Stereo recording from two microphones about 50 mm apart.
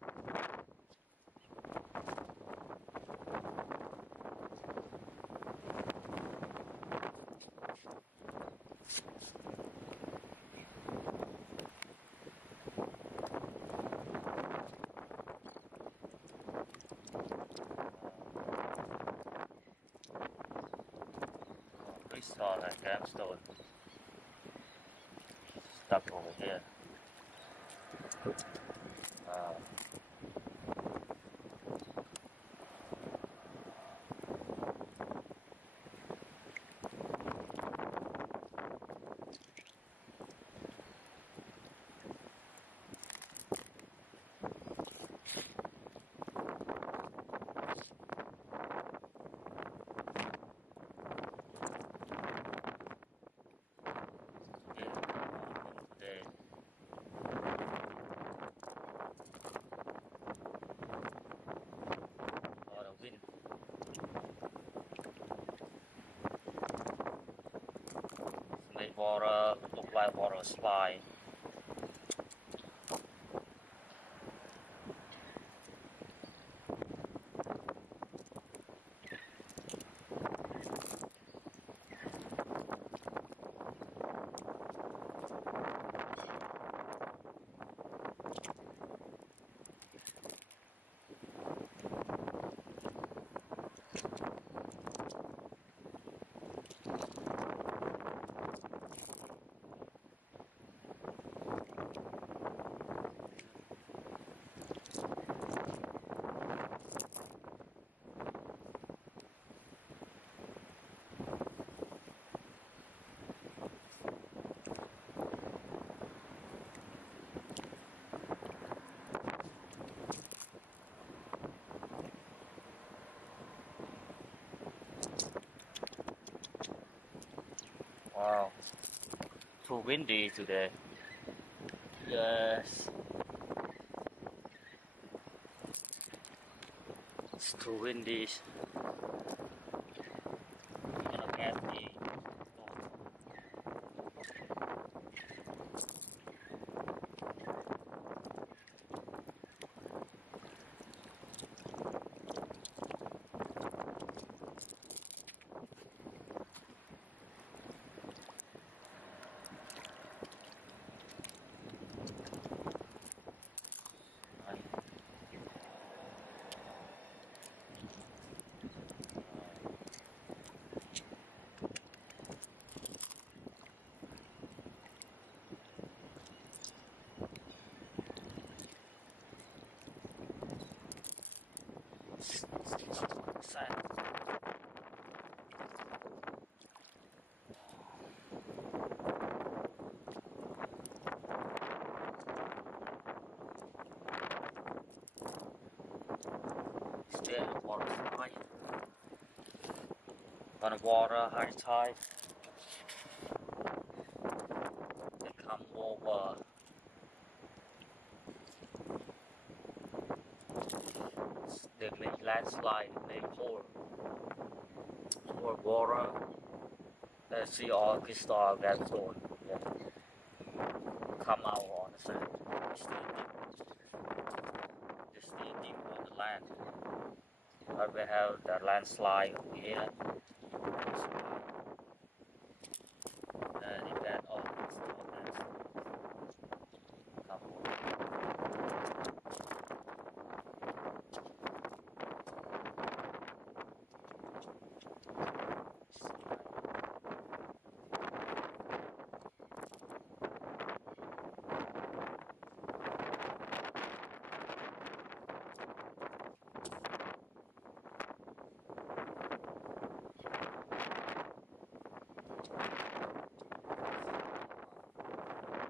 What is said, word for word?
We saw that guy, I'm still stuck over here. Uh, wind. Make water look like water slide. Wow, too windy today. Yes, it's too windy. We're gonna get the side. Still water high. On water high tide. They come over. They make landslide, they pour, pour water. Let's see all crystal limestone yeah. come out on the sand. It's still deep. It's still deep on the land. But we have the landslide over here. And it got all crystal limestone come over.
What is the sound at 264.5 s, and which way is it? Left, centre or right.
Vehicle, right.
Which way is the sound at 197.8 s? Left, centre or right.
Left.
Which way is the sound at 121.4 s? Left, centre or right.
Right.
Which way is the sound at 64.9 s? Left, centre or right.
Right.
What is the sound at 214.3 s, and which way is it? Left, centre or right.
Vehicle, right.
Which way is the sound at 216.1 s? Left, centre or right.
Right.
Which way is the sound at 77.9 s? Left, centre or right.
Right.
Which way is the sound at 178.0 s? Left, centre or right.
Right.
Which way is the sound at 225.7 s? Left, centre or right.
Right.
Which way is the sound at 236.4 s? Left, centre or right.
Right.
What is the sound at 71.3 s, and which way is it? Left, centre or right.
Wind, right.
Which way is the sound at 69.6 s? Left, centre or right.
Right.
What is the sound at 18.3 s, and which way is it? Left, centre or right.
Wind noise, right.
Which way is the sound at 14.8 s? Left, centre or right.
Left.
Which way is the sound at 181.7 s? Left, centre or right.
Right.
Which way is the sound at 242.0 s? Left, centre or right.
Left.